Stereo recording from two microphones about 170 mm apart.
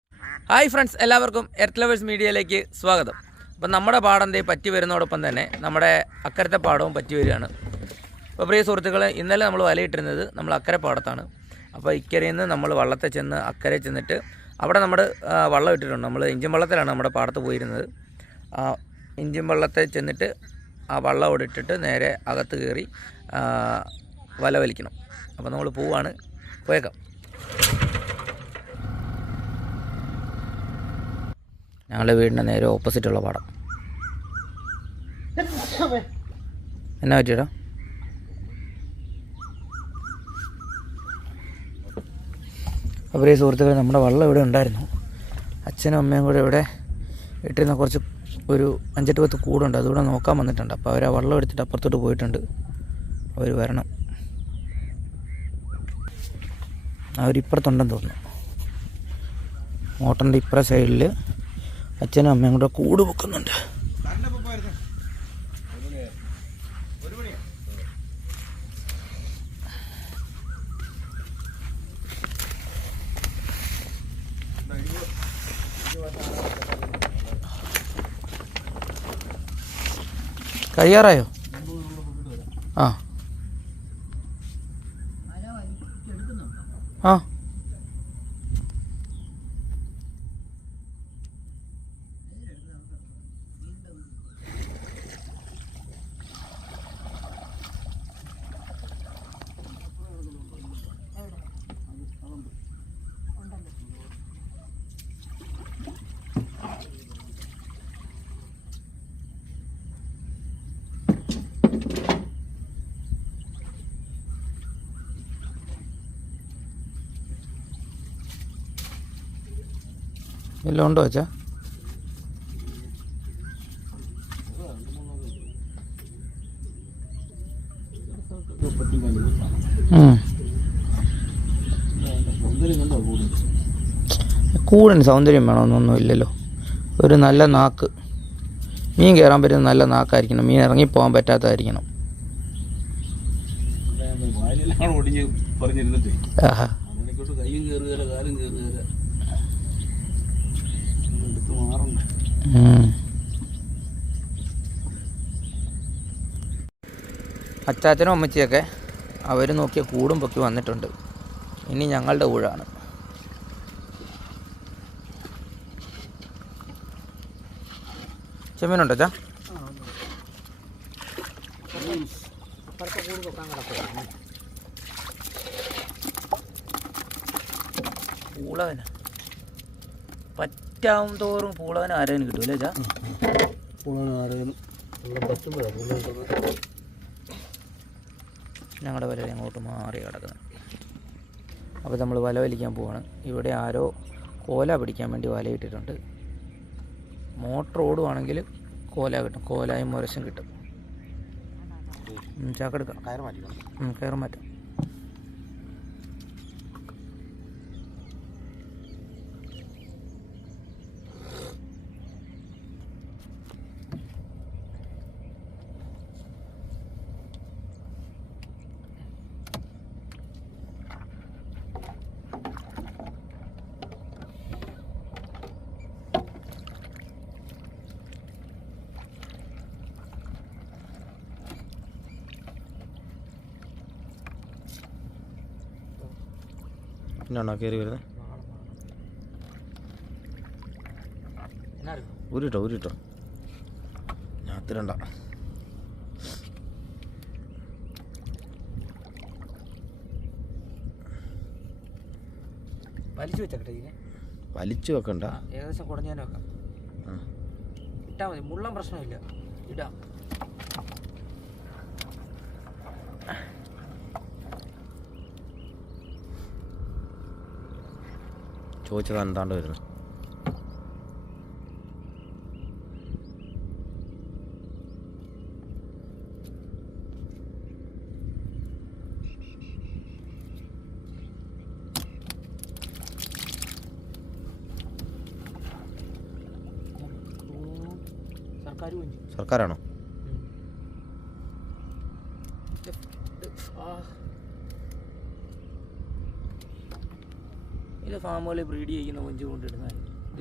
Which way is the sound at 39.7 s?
35° left (ahead or behind).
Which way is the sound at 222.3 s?
20° right (ahead or behind).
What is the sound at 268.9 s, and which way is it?
Speech, 5° right (ahead or behind).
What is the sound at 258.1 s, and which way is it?
Speech, centre (ahead or behind).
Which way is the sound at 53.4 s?
5° left (ahead or behind).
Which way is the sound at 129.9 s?
Centre (ahead or behind).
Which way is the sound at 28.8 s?
15° right (ahead or behind).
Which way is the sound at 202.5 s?
10° left (ahead or behind).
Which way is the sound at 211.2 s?
10° right (ahead or behind).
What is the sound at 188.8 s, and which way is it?
Speech, centre (ahead or behind).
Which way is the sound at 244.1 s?
Centre (ahead or behind).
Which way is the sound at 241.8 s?
Centre (ahead or behind).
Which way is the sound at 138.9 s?
5° left (ahead or behind).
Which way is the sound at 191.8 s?
5° left (ahead or behind).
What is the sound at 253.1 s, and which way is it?
Boat, centre (ahead or behind).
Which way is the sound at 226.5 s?
35° right (ahead or behind).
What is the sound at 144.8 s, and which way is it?
Speech, 5° left (ahead or behind).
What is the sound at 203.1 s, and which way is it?
Speech, centre (ahead or behind).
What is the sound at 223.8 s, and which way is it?
Mechanisms, 5° right (ahead or behind).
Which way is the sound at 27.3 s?
35° left (ahead or behind).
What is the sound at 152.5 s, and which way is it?
Speech, 5° left (ahead or behind).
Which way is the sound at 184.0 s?
80° left.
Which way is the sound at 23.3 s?
5° left (ahead or behind).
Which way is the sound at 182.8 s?
90° left.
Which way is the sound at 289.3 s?
Centre (ahead or behind).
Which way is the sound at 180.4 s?
Centre (ahead or behind).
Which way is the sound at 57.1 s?
10° left (ahead or behind).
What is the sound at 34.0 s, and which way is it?
Dog, 40° left (ahead or behind).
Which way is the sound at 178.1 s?
60° left (ahead or behind).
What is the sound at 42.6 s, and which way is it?
Speech, 5° left (ahead or behind).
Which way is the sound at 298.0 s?
5° right (ahead or behind).